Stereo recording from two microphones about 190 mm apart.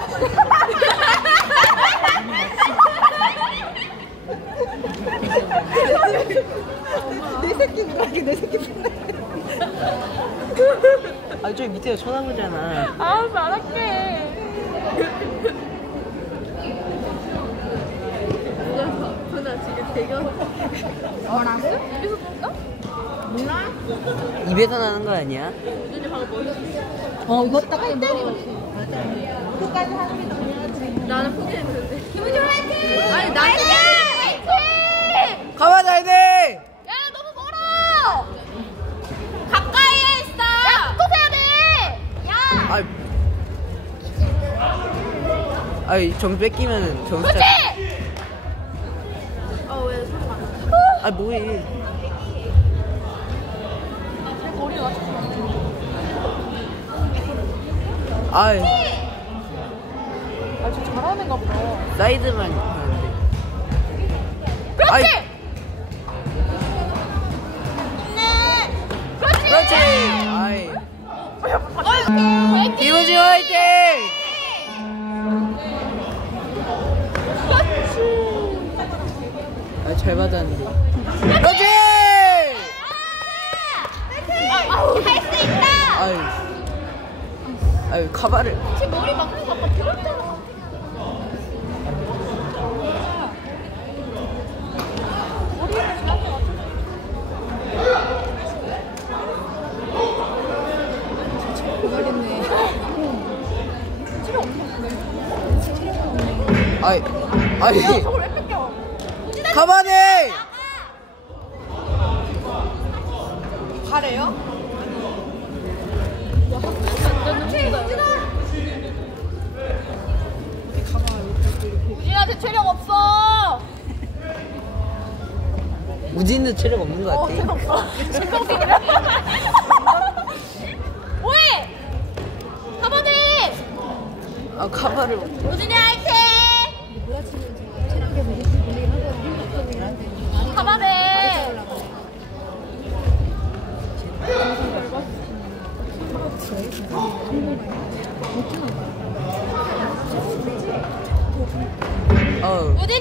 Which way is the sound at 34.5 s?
15° right (ahead or behind).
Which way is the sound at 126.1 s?
20° right (ahead or behind).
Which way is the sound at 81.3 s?
20° right (ahead or behind).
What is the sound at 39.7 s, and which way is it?
Music, 5° left (ahead or behind).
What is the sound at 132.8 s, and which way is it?
Goat, 25° right (ahead or behind).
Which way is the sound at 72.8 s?
10° right (ahead or behind).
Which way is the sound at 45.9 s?
10° right (ahead or behind).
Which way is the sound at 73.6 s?
10° right (ahead or behind).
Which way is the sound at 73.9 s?
40° left (ahead or behind).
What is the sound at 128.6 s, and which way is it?
Snicker, 20° right (ahead or behind).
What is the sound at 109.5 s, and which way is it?
Speech, 15° right (ahead or behind).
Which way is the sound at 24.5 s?
15° right (ahead or behind).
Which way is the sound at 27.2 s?
25° left (ahead or behind).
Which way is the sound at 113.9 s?
50° right (ahead or behind).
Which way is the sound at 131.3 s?
25° right (ahead or behind).